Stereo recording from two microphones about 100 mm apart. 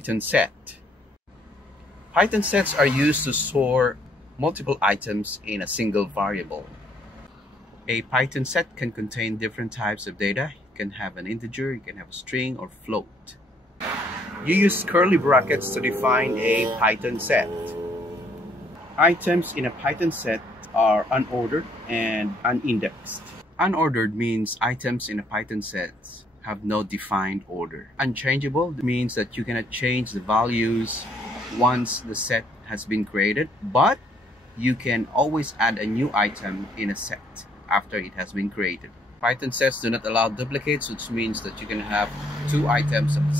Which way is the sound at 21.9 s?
10° right (ahead or behind).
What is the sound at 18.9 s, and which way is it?
Speech, 15° right (ahead or behind).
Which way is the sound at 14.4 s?
20° right (ahead or behind).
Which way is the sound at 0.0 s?
15° right (ahead or behind).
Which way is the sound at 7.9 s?
5° right (ahead or behind).